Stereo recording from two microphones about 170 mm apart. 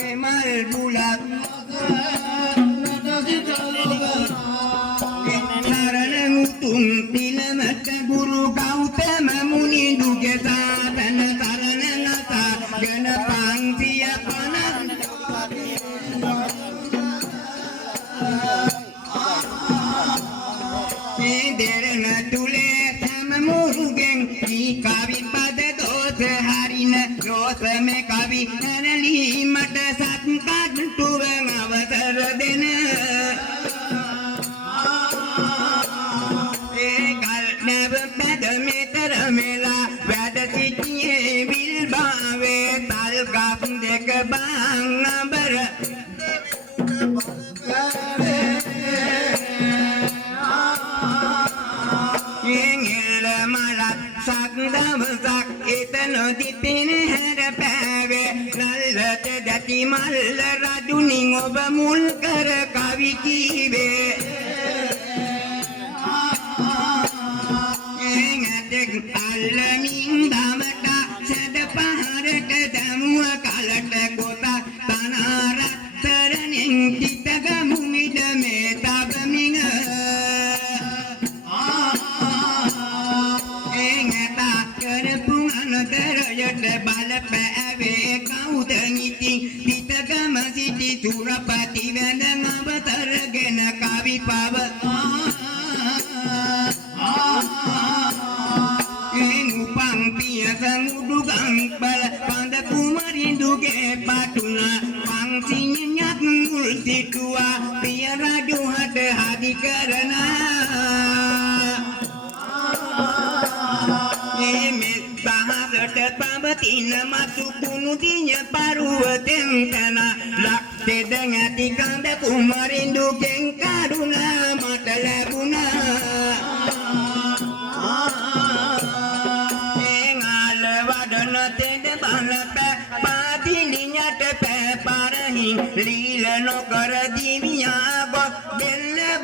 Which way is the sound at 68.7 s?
55° left (ahead or behind).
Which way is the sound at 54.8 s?
40° left (ahead or behind).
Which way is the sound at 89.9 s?
55° left (ahead or behind).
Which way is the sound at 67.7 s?
55° left (ahead or behind).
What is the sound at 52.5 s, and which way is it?
Music, 40° left (ahead or behind).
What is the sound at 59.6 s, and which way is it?
Music, 40° left (ahead or behind).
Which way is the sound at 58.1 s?
40° left (ahead or behind).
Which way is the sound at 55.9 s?
40° left (ahead or behind).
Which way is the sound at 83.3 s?
55° left (ahead or behind).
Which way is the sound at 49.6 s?
40° left (ahead or behind).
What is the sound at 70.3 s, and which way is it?
Music, 55° left (ahead or behind).